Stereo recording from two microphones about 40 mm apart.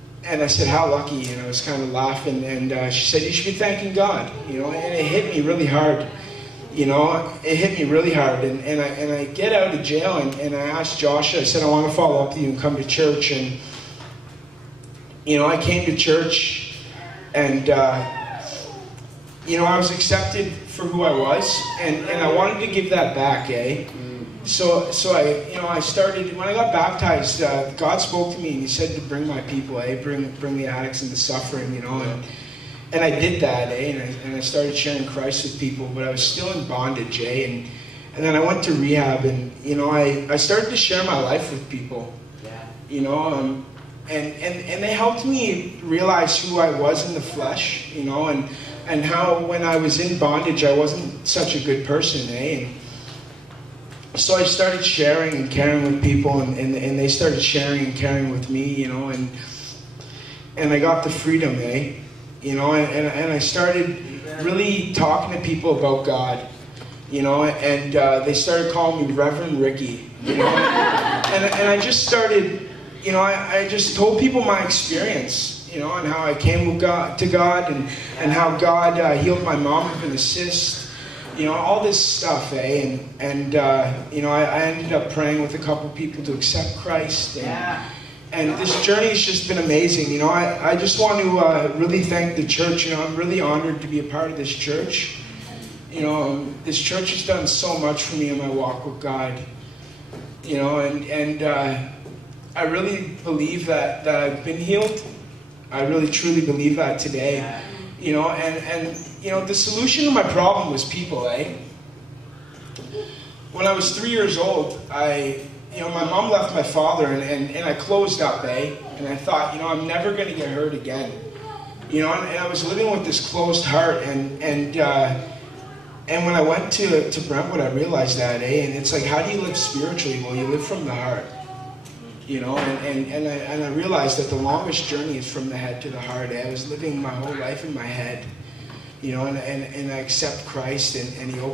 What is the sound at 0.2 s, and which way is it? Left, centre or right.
A man's voice, right.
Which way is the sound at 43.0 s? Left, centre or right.
Right.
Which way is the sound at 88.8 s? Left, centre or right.
Right.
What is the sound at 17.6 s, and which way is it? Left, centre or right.
Cat, right.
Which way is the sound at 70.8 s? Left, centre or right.
Centre.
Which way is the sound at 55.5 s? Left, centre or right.
Right.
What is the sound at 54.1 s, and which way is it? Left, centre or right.
Speech, right.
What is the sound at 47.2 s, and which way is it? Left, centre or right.
A man's voice, right.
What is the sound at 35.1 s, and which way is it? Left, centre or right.
A man's voice, right.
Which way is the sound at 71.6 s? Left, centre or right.
Right.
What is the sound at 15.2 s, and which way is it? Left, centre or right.
A man's voice, right.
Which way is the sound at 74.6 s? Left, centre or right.
Centre.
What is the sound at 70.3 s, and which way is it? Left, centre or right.
Speech, centre.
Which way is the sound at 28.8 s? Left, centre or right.
Centre.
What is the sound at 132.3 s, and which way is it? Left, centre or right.
A man's voice, right.